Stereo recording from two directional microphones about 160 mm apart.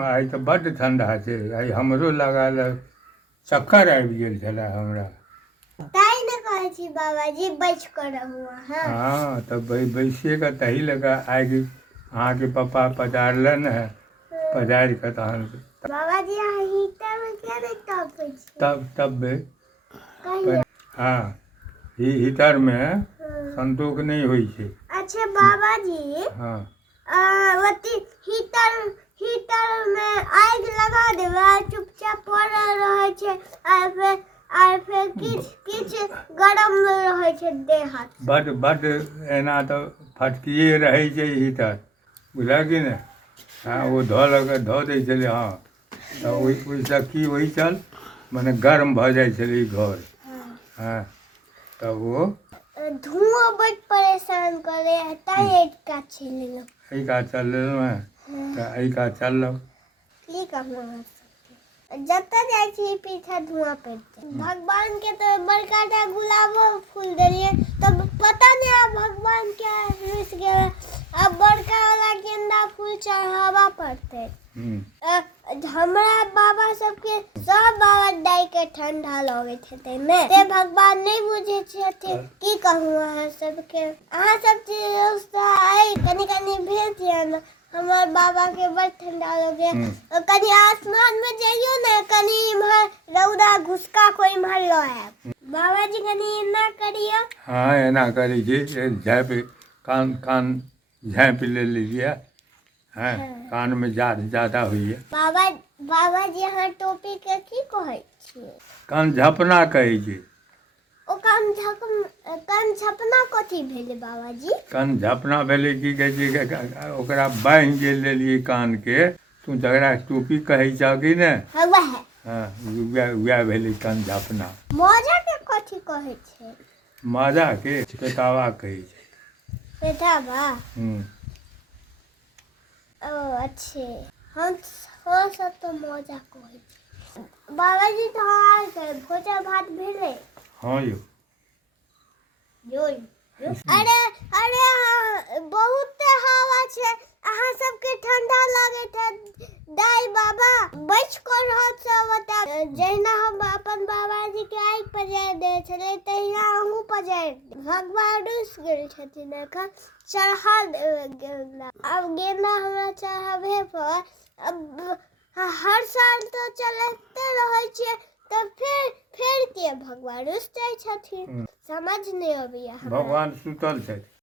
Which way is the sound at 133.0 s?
25° left (ahead or behind).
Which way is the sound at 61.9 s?
20° left (ahead or behind).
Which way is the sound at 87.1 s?
30° left (ahead or behind).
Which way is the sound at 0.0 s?
15° left (ahead or behind).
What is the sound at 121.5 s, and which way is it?
A child's voice, 25° left (ahead or behind).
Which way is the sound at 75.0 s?
30° left (ahead or behind).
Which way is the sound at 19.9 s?
Centre (ahead or behind).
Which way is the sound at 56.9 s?
Centre (ahead or behind).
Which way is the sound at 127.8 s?
Centre (ahead or behind).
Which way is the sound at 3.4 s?
35° left (ahead or behind).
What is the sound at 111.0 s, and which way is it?
A child's voice, 25° left (ahead or behind).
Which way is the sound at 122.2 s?
10° right (ahead or behind).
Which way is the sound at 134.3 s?
20° left (ahead or behind).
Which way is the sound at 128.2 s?
10° right (ahead or behind).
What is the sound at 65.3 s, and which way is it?
Child singing, 30° left (ahead or behind).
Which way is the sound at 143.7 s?
30° left (ahead or behind).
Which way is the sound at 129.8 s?
30° left (ahead or behind).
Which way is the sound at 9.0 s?
20° left (ahead or behind).